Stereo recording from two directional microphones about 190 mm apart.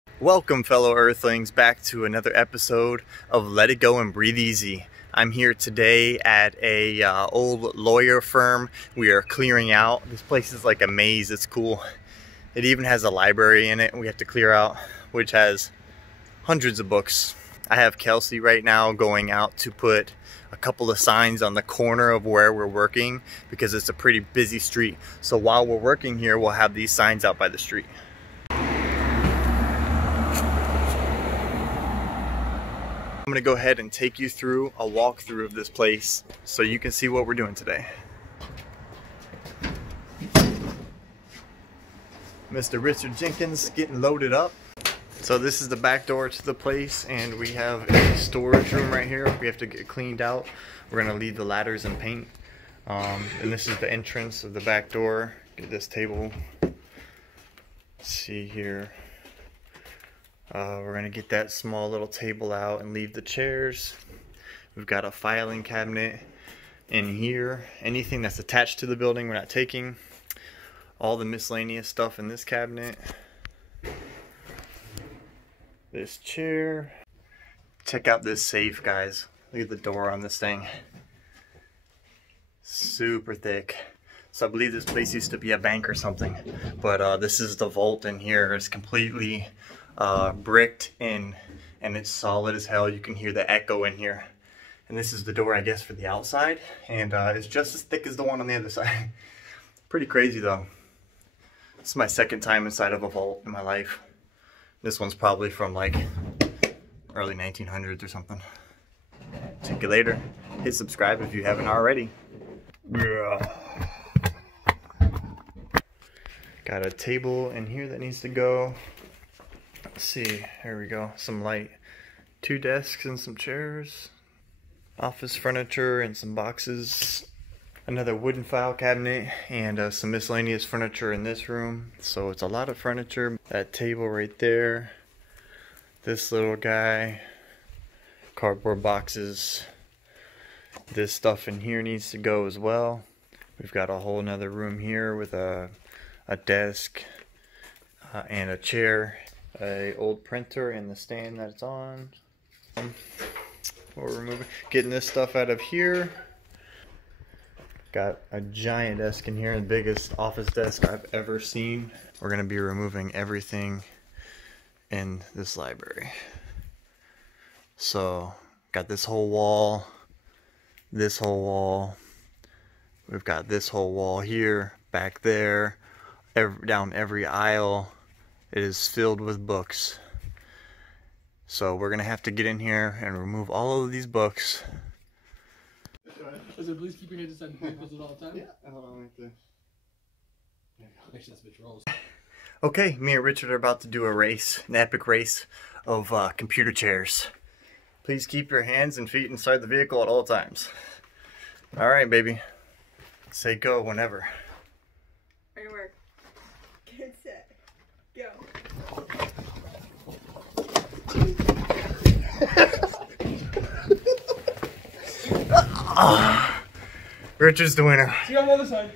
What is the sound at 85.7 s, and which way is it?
Speech, 15° right (ahead or behind).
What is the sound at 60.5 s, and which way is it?
Speech, 5° right (ahead or behind).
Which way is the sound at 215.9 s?
Centre (ahead or behind).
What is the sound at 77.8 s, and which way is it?
Speech, 5° left (ahead or behind).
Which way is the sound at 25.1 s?
15° right (ahead or behind).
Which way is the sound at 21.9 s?
Centre (ahead or behind).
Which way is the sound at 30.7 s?
30° right (ahead or behind).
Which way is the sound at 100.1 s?
10° right (ahead or behind).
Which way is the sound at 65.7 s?
5° right (ahead or behind).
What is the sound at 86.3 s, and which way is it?
Speech, 5° right (ahead or behind).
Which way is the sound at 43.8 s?
10° left (ahead or behind).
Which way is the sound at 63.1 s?
30° right (ahead or behind).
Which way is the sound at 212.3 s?
30° right (ahead or behind).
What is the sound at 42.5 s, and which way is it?
Speech, 10° left (ahead or behind).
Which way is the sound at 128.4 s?
15° right (ahead or behind).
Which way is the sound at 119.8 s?
5° right (ahead or behind).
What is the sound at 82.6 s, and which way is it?
Speech, 10° left (ahead or behind).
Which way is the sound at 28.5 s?
45° right (ahead or behind).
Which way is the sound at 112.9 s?
5° right (ahead or behind).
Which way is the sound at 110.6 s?
10° right (ahead or behind).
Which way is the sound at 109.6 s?
5° right (ahead or behind).